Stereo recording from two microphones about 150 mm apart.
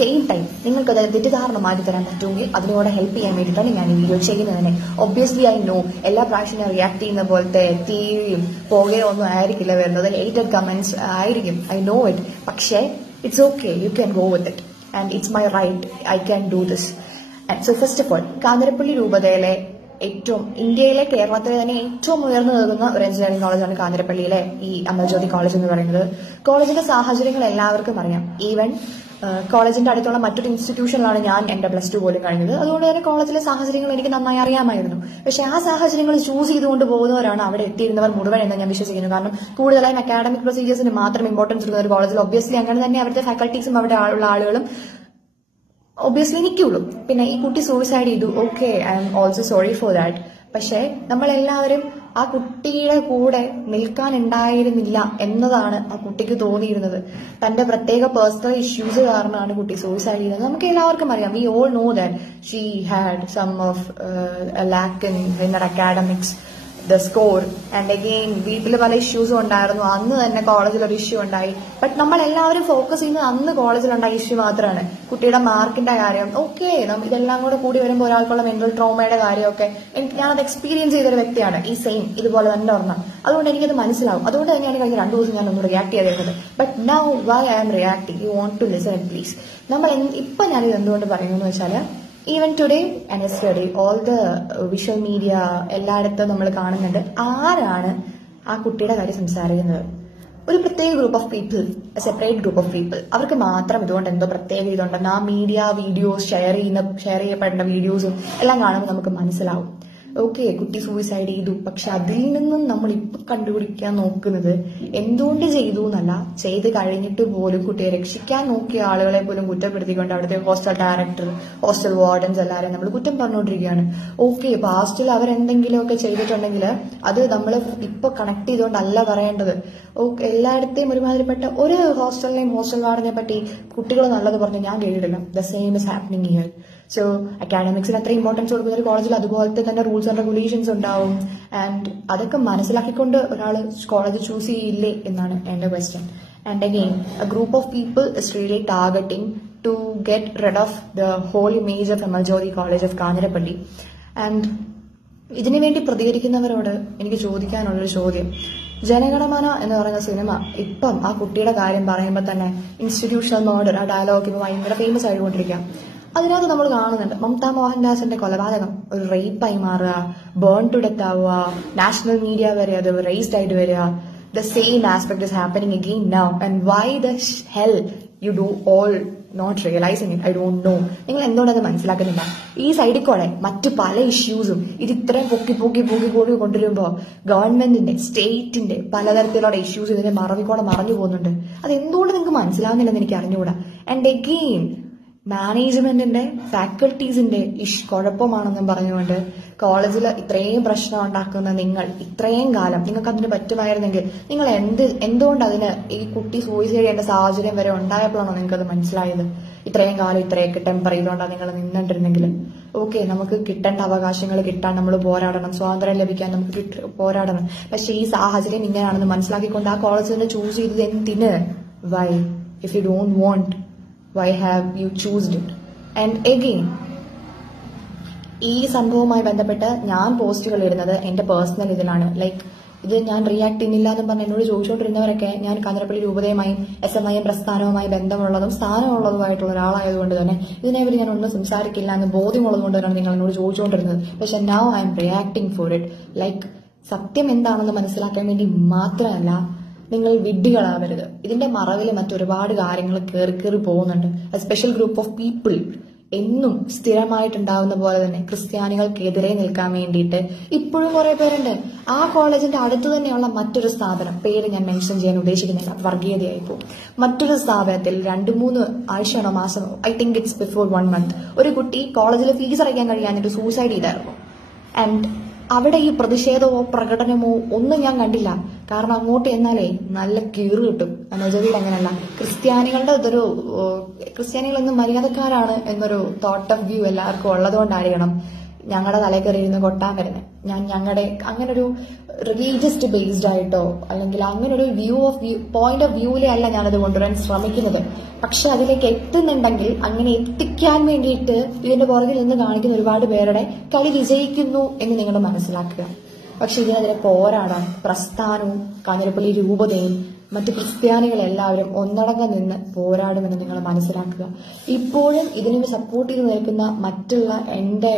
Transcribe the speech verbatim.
Same time നിങ്ങൾക്ക് അത് തെറ്റിദ്ധാരണ മാറ്റി തരാൻ പറ്റുമെങ്കിൽ അതിലൂടെ ഹെൽപ്പ് ചെയ്യാൻ വേണ്ടിയിട്ടാണ് ഞാൻ ഈ വീഡിയോ ചെയ്യുന്നത്. ഒബ്വിയസ്ലി ഐ നോ എല്ലാ പ്രാവശ്യം ഞാൻ റിയാക്ട് ചെയ്യുന്ന പോലത്തെ തീയും പുകയോ ഒന്നും ആയിരിക്കില്ല വരുന്നത്, ഹേറ്റഡ് കമന്റ്സ് ആയിരിക്കും, ഐ നോ ഇറ്റ്. പക്ഷേ it's okay, you can go with it and it's my right, I can do this. So first of all, Kanjirappally രൂപതയിലെ ഏറ്റവും ഇന്ത്യയിലെ കേരളത്തിലെ തന്നെ ഏറ്റവും ഉയർന്നു നിൽക്കുന്ന ഒരു എഞ്ചിനീയറിംഗ് കോളേജാണ് കാഞ്ഞിരപ്പള്ളിയിലെ ഈ അമൽജ്യോതി കോളേജ് എന്ന് പറയുന്നത്. കോളേജിന്റെ സാഹചര്യങ്ങൾ എല്ലാവർക്കും അറിയാം. ഈവൻ കോളേജിന്റെ അടുത്തുള്ള മറ്റൊരു ഇൻസ്റ്റിറ്റ്യൂഷനിലാണ് ഞാൻ എന്റെ പ്ലസ് ടു പോലും കഴിഞ്ഞത്. അതുകൊണ്ട് തന്നെ കോളേജിലെ സാഹചര്യങ്ങൾ എനിക്ക് നന്നായി അറിയാമായിരുന്നു. പക്ഷെ ആ സാഹചര്യങ്ങൾ ചൂസ് ചെയ്തുകൊണ്ട് പോകുന്നവരാണ് അവിടെ എത്തിയിരുന്നവർ മുഴുവൻ എന്ന് ഞാൻ വിശ്വസിക്കുന്നു. കാരണം കൂടുതലായും അക്കാഡമിക് പ്രൊസീജിയേഴ്സിന് മാത്രം ഇമ്പോർട്ടൻസ് കൊടുക്കുന്ന ഒരു കോളേജിൽ ഒബ്വിയസ്ലി അങ്ങനെ തന്നെ അവിടുത്തെ ഫാക്കൽറ്റീസും അവിടെ ഉള്ള ആളുകളും ഒബ്വിയസ്ലി നിൽക്കുള്ളൂ. പിന്നെ ഈ കുട്ടി സൂയിസൈഡ് ചെയ്തു, okay, I am also sorry for that. പക്ഷെ നമ്മളെല്ലാവരും ആ കുട്ടിയുടെ കൂടെ നിൽക്കാനുണ്ടായിരുന്നില്ല എന്നതാണ് ആ കുട്ടിക്ക് തോന്നിയിരുന്നത്. തന്റെ പ്രത്യേക പേഴ്സണൽ ഇഷ്യൂസ് കാരണമാണ് കുട്ടി സൂയിസൈഡ് ചെയ്തത്. നമുക്ക് എല്ലാവർക്കും അറിയാം, we all know that she had some of lakh in in her academics, the score, and again വീട്ടിൽ പല ഇഷ്യൂസും ഉണ്ടായിരുന്നു. അന്ന് തന്നെ കോളേജിൽ ഒരു ഇഷ്യൂ ഉണ്ടായി. ബട്ട് നമ്മൾ എല്ലാവരും ഫോക്കസ് ചെയ്യുന്നത് അന്ന് കോളേജിലുണ്ടായ ഇഷ്യൂ മാത്രമാണ്. കുട്ടിയുടെ മാർക്കിന്റെ കാര്യം, ഓക്കെ, ഇതെല്ലാം കൂടെ കൂടി വരുമ്പോൾ ഒരാൾക്കുള്ള മെന്റൽ ട്രോമയുടെ കാര്യമൊക്കെ ഞാനത് എക്സ്പീരിയൻസ് ചെയ്തൊരു വ്യക്തിയാണ്, ഈ സെയിം ഇതുപോലെ തന്നെ ഒരെണ്ണം. അതുകൊണ്ട് എനിക്കത് മനസ്സിലാവും. അതുകൊണ്ട് തന്നെയാണ് കഴിഞ്ഞ രണ്ടു ദിവസം ഞാൻ ഒന്ന് റിയാക്ട് ചെയ്തിരുന്നത്. But now Y I am reacting, you want to listen it please. നമ്മൾ ഇപ്പൊ ഞാനിത് എന്തുകൊണ്ട് പറയുന്നു എന്ന് വെച്ചാൽ, even today and yesterday all the visual media എല്ലായിടത്തും നമ്മൾ കാണുന്നുണ്ട് ആരാണ് ആ കുട്ടിയുടെ കാര്യം സംസാരിക്കുന്നത്. ഒരു പ്രത്യേക group of people, separate group of people, അവർക്ക് മാത്രം ഇതുകൊണ്ട് എന്തോ പ്രത്യേക ഇതുണ്ടെന്ന് ആ മീഡിയ വീഡിയോസ് ഷെയർ ചെയ്യുന്ന ഷെയർ ചെയ്യപ്പെടുന്ന വീഡിയോസും എല്ലാം കാണുമ്പോൾ നമുക്ക് മനസ്സിലാവും. ഓക്കെ, കുട്ടി സൂയിസൈഡ് ചെയ്തു, പക്ഷെ അതിൽ നിന്നും നമ്മൾ ഇപ്പൊ കണ്ടുപിടിക്കാൻ നോക്കുന്നത് എന്തുകൊണ്ട് ചെയ്തു എന്നല്ല, ചെയ്ത് കഴിഞ്ഞിട്ട് പോലും കുട്ടിയെ രക്ഷിക്കാൻ നോക്കിയ ആളുകളെ പോലും കുറ്റപ്പെടുത്തിക്കൊണ്ട് അവിടുത്തെ ഹോസ്റ്റൽ ഡയറക്ടർ, ഹോസ്റ്റൽ വാർഡൻസ് എല്ലാവരും നമ്മൾ കുറ്റം പറഞ്ഞുകൊണ്ടിരിക്കുകയാണ്. ഓക്കെ, പാസ്റ്റിൽ അവരെന്തെങ്കിലുമൊക്കെ ചെയ്തിട്ടുണ്ടെങ്കിൽ അത് നമ്മൾ ഇപ്പൊ കണക്ട് ചെയ്തുകൊണ്ടല്ല പറയേണ്ടത്. ഓക്കെ, എല്ലായിടത്തെയും ഒരുമാതിരിപ്പെട്ട ഒരു ഹോസ്റ്റലിനെയും ഹോസ്റ്റൽ വാർഡിനെ പറ്റി കുട്ടികൾ നല്ലത് പറഞ്ഞു ഞാൻ കേട്ടിട്ടില്ല. The same is happening here. So അക്കാഡമിക്സിന് അത്ര ഇമ്പോർട്ടൻസ് കൊടുക്കുന്ന ഒരു കോളേജിൽ അതുപോലത്തെ തന്നെ റൂൾസ് ആൻഡ് റെഗുലേഷൻസ് ഉണ്ടാവും. ആൻഡ് അതൊക്കെ മനസ്സിലാക്കിക്കൊണ്ട് ഒരാൾ കോളേജ് ചൂസ് ചെയ്യില്ലേ എന്നാണ് എന്റെ question. And again, A group of people is really targeting to get red of the whole image of Amal Jyothi college of Kanjirappally. And ഇതിനുവേണ്ടി പ്രതികരിക്കുന്നവരോട് എനിക്ക് ചോദിക്കാനുള്ളൊരു ചോദ്യം, ജനഗണമന എന്ന് പറയുന്ന സിനിമ ഇപ്പം ആ കുട്ടിയുടെ കാര്യം പറയുമ്പോൾ തന്നെ ഇൻസ്റ്റിറ്റ്യൂഷണൽ മർഡർ ആ ഡയലോഗ് ഇപ്പൊ ഭയങ്കര ഫേമസ് ആയിക്കൊണ്ടിരിക്കാം. അതിനകത്ത് നമ്മൾ കാണുന്നുണ്ട് മമതാ മോഹൻദാസിന്റെ കൊലപാതകം ഒരു റേപ്പായി മാറുക, ബേൺ ടു ഡെത്ത് ആവുക, നാഷണൽ മീഡിയ വരെ അത് റേസ്ഡ് ആയിട്ട് വരിക. The same aspect is happening again now. And why the hell you do all not realizing it? I don't know. നിങ്ങൾ എന്തുകൊണ്ടത് മനസ്സിലാക്കുന്നില്ല? ഈ സൈഡിൽ കൂടെ മറ്റു പല ഇഷ്യൂസും ഇത് ഇത്രയും പൊക്കി പൊക്കി പൊക്കി കൂടി കൊണ്ടുവരുമ്പോൾ ഗവൺമെന്റിന്റെ സ്റ്റേറ്റിന്റെ പലതരത്തിലുള്ള ഇഷ്യൂസ് ഇതിനെ മറവിക്കൂടെ മറഞ്ഞു പോകുന്നുണ്ട്. അത് എന്തുകൊണ്ട് നിങ്ങൾക്ക് മനസ്സിലാവുന്നില്ലെന്ന് എനിക്ക് അറിഞ്ഞുകൂടാ. ആൻഡ് അഗെയിൻ മാനേജ്മെന്റിന്റെ ഫാക്കൽറ്റീസിന്റെ ഇഷ് കുഴപ്പമാണെന്നും പറഞ്ഞുകൊണ്ട് കോളേജിൽ ഇത്രയും പ്രശ്നം ഉണ്ടാക്കുന്ന നിങ്ങൾ ഇത്രയും കാലം നിങ്ങൾക്ക് അതിന് പറ്റുമായിരുന്നെങ്കിൽ നിങ്ങൾ എന്ത് എന്തുകൊണ്ട് അതിന് ഈ കുട്ടി സൂയിസൈഡ് ചെയ്യേണ്ട സാഹചര്യം വരെ ഉണ്ടായപ്പോഴാണോ നിങ്ങൾക്ക് അത് മനസ്സിലായത്? ഇത്രയും കാലം ഇത്രയൊക്കെ ടെമ്പർ ചെയ്തുകൊണ്ടാണ് നിങ്ങൾ നിന്നിട്ടിരുന്നെങ്കിൽ ഓക്കെ, നമുക്ക് കിട്ടേണ്ട അവകാശങ്ങൾ കിട്ടാൻ നമ്മൾ പോരാടണം, സ്വാതന്ത്ര്യം ലഭിക്കാൻ നമുക്ക് പോരാടണം. പക്ഷെ ഈ സാഹചര്യം ഇങ്ങനെയാണെന്ന് മനസ്സിലാക്കിക്കൊണ്ട് ആ കോളേജിൽ നിന്ന് ചൂസ് ചെയ്തത് എന്തിന്? Y? If you don't want, why have you chosen it? And again, ഈ സംഭവവുമായി ബന്ധപ്പെട്ട് ഞാൻ പോസ്റ്റുകൾ ഇടുന്നത് എന്റെ പേഴ്സണൽ ഇതിലാണ്. ലൈക്ക് ഇത് ഞാൻ റിയാക്ട് ചെയ്യുന്നില്ല എന്ന് പറഞ്ഞ് എന്നോട് ചോദിച്ചുകൊണ്ടിരുന്നവരൊക്കെ ഞാൻ Kanjirappally രൂപതയുമായും S M I M പ്രസ്ഥാനവുമായി ബന്ധമുള്ളതും സ്ഥാനമുള്ളതുമായിട്ടുള്ള ഒരാളായതുകൊണ്ട് തന്നെ ഇതിനെപ്പറ്റി ഞാൻ ഒന്നും സംസാരിക്കില്ല എന്ന് ബോധ്യമുള്ളത് കൊണ്ട് തന്നെയാണ് നിങ്ങൾ എന്നോട് ചോദിച്ചുകൊണ്ടിരുന്നത്. പക്ഷെ now I M reacting for it. Like സത്യം എന്താണെന്ന് മനസ്സിലാക്കാൻ വേണ്ടി മാത്രമല്ല, നിങ്ങൾ വിഡ്ഢികളാവരുത്. ഇതിന്റെ മറവിൽ മറ്റൊരുപാട് കാര്യങ്ങൾ കയറി കയറി പോകുന്നുണ്ട്. A special group of people എന്നും സ്ഥിരമായിട്ടുണ്ടാവുന്ന പോലെ തന്നെ ക്രിസ്ത്യാനികൾക്കെതിരെ നിൽക്കാൻ വേണ്ടിയിട്ട് ഇപ്പോഴും കുറെ പേരുണ്ട്. ആ കോളേജിന്റെ അടുത്ത് തന്നെയുള്ള മറ്റൊരു സ്ഥാപനം, പേര് ഞാൻ മെൻഷൻ ചെയ്യാൻ ഉദ്ദേശിക്കുന്നില്ല, വർഗീയതയായി പോകും. മറ്റൊരു സ്ഥാപനത്തിൽ രണ്ടു മൂന്ന് ആഴ്ചയാണോ മാസമോ, I think it's before one month, ഒരു കുട്ടി കോളേജിൽ ഫീസ് അടയ്ക്കാൻ കഴിയാഞ്ഞിട്ട് സൂസൈഡ് ചെയ്തായിരുന്നു. ആൻഡ് അവിടെ ഈ പ്രതിഷേധമോ പ്രകടനമോ ഒന്നും ഞാൻ കണ്ടില്ല. കാരണം അങ്ങോട്ട് എന്നാലേ നല്ല കീറ് കിട്ടും. അനജതിയിൽ അങ്ങനെയല്ല. ക്രിസ്ത്യാനികളുടെ ഇതൊരു ക്രിസ്ത്യാനികളൊന്നും മര്യാദക്കാരാണ് എന്നൊരു തോട്ട് ഓഫ് വ്യൂ എല്ലാവർക്കും ഉള്ളതുകൊണ്ടായിരിക്കണം ഞങ്ങളുടെ തലയിൽ കയറിയിരുന്ന് കൊട്ടാൻ വരുന്നത്. ഞാൻ ഞങ്ങളുടെ അങ്ങനെ ഒരു റിലീജിയസ് ബേസ്ഡ് ആയിട്ടോ അല്ലെങ്കിൽ അങ്ങനെ ഒരു view of view point of വ്യൂവിലെ അല്ല ഞാനത് കൊണ്ടുവരാൻ ശ്രമിക്കുന്നത്. പക്ഷെ അതിലേക്ക് എത്തുന്നുണ്ടെങ്കിൽ അങ്ങനെ എത്തിക്കാൻ വേണ്ടിയിട്ട് ഇതിന്റെ പുറകിൽ നിന്ന് കാണിക്കുന്ന ഒരുപാട് പേരുടെ കളി വിജയിക്കുന്നു എന്ന് നിങ്ങൾ മനസ്സിലാക്കുക. പക്ഷെ ഇതിനെതിരെ പോരാടാൻ പ്രസ്ഥാനവും കാഞ്ഞിരപ്പള്ളി രൂപതയും മറ്റു ക്രിസ്ത്യാനികളെല്ലാവരും ഒന്നടങ്കം നിന്ന് പോരാടുമെന്ന് നിങ്ങൾ മനസ്സിലാക്കുക. ഇപ്പോഴും ഇതിനെ സപ്പോർട്ട് ചെയ്ത് നിൽക്കുന്ന മറ്റുള്ള എന്റെ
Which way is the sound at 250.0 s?
25° left (ahead or behind).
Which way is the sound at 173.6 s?
15° left (ahead or behind).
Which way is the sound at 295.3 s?
30° left (ahead or behind).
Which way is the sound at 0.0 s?
15° left (ahead or behind).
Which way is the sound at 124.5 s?
20° left (ahead or behind).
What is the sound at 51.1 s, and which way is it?
A woman's voice, 20° left (ahead or behind).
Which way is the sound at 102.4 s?
15° left (ahead or behind).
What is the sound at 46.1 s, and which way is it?
A woman's voice, 20° left (ahead or behind).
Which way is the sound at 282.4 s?
25° left (ahead or behind).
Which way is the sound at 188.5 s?
20° left (ahead or behind).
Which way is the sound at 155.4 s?
20° left (ahead or behind).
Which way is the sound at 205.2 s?
20° left (ahead or behind).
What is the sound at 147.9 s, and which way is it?
A woman's voice, 20° left (ahead or behind).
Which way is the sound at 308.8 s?
30° left (ahead or behind).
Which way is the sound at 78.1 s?
25° left (ahead or behind).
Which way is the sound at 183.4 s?
20° left (ahead or behind).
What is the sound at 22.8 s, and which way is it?
A woman's voice, 15° left (ahead or behind).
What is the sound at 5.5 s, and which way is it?
A woman's voice, 20° left (ahead or behind).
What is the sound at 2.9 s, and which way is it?
A woman's voice, 15° left (ahead or behind).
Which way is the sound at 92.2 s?
20° left (ahead or behind).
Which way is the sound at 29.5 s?
15° left (ahead or behind).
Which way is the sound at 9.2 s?
15° left (ahead or behind).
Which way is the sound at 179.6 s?
15° left (ahead or behind).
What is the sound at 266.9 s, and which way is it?
A woman's voice, 30° left (ahead or behind).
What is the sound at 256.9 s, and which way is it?
A woman's voice, 20° left (ahead or behind).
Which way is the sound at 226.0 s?
20° left (ahead or behind).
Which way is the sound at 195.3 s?
15° left (ahead or behind).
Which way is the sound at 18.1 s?
20° left (ahead or behind).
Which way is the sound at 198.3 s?
20° left (ahead or behind).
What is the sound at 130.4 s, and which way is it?
A woman's voice, 20° left (ahead or behind).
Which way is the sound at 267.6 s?
20° left (ahead or behind).